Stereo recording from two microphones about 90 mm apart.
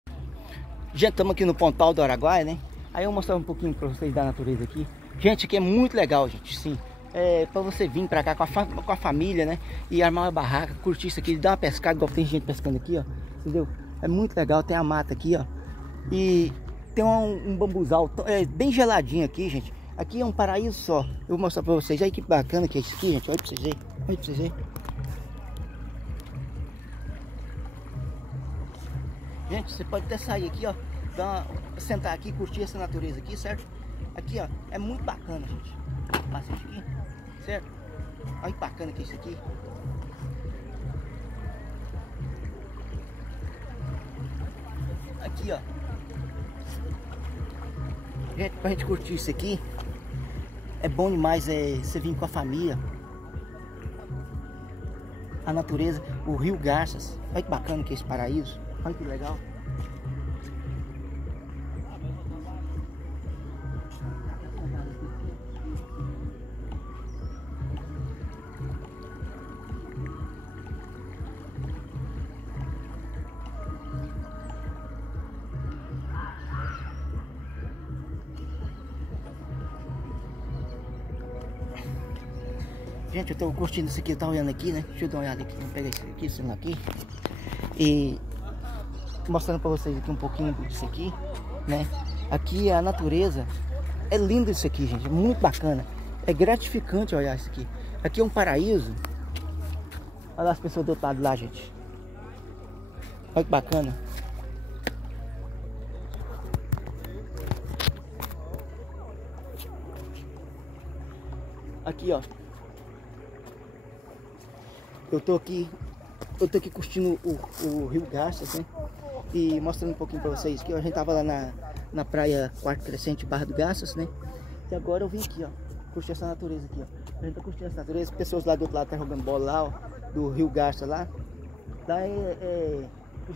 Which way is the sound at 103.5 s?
75° right (ahead or behind).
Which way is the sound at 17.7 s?
25° right (ahead or behind).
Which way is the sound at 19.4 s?
Centre (ahead or behind).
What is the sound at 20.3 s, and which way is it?
Speech, 15° left (ahead or behind).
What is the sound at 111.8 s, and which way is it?
Speech, 25° right (ahead or behind).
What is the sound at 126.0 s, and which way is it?
Speech, 35° right (ahead or behind).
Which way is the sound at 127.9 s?
30° right (ahead or behind).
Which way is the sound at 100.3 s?
10° right (ahead or behind).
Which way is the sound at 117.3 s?
45° left (ahead or behind).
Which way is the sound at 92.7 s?
15° right (ahead or behind).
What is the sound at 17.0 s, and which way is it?
Speech, 35° right (ahead or behind).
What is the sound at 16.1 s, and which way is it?
Speech, 5° left (ahead or behind).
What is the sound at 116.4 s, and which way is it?
Speech, 80° right.